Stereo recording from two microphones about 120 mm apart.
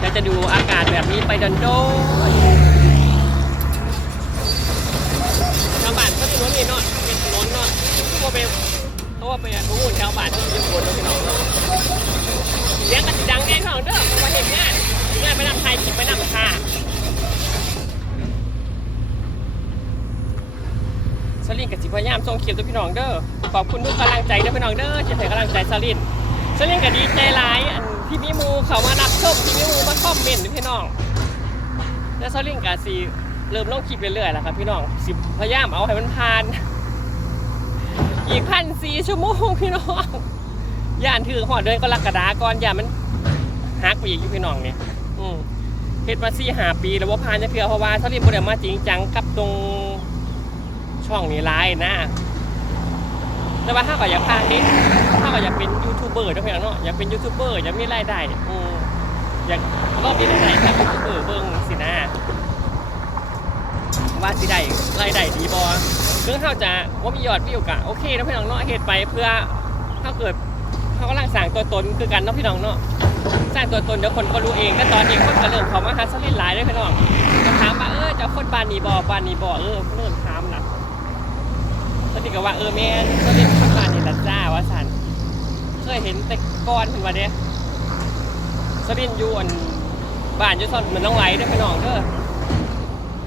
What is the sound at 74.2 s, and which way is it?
Speech, 55° left (ahead or behind).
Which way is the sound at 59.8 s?
55° left (ahead or behind).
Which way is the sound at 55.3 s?
Centre (ahead or behind).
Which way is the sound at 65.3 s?
30° left (ahead or behind).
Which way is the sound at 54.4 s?
80° left.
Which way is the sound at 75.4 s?
5° right (ahead or behind).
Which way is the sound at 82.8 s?
85° left.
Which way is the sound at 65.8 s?
30° left (ahead or behind).